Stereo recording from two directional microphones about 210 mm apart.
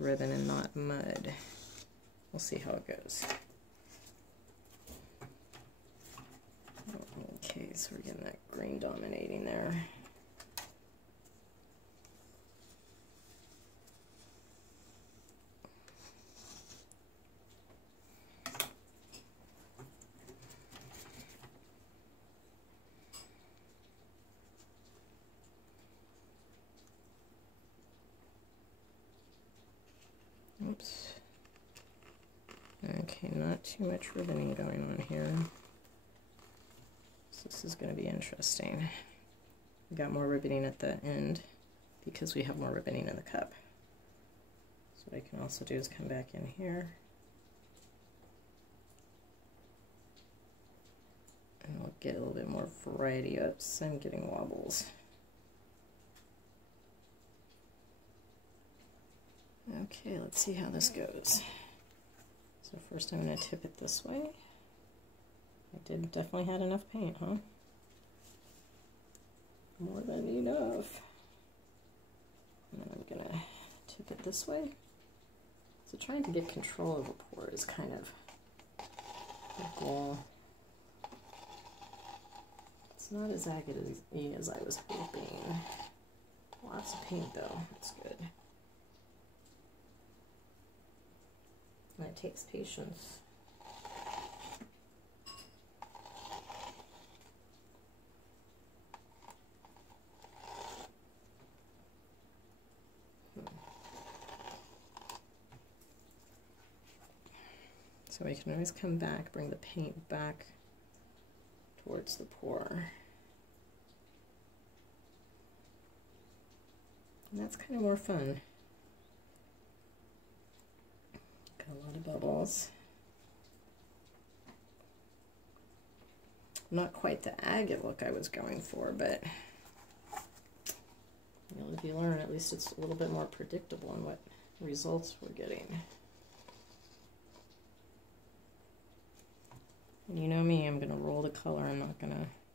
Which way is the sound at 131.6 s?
30° left (ahead or behind).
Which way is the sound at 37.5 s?
40° left (ahead or behind).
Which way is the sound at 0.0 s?
50° left (ahead or behind).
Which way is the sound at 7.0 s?
40° left (ahead or behind).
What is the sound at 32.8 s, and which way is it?
Speech, 45° left (ahead or behind).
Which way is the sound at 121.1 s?
35° left (ahead or behind).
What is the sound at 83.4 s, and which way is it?
Speech, 25° left (ahead or behind).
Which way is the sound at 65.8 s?
30° left (ahead or behind).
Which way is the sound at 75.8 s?
25° left (ahead or behind).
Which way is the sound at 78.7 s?
Centre (ahead or behind).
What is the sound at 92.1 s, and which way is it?
Speech, 25° left (ahead or behind).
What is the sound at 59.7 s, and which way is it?
Speech, 35° left (ahead or behind).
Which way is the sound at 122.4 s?
35° left (ahead or behind).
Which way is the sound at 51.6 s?
40° left (ahead or behind).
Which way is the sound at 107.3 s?
35° left (ahead or behind).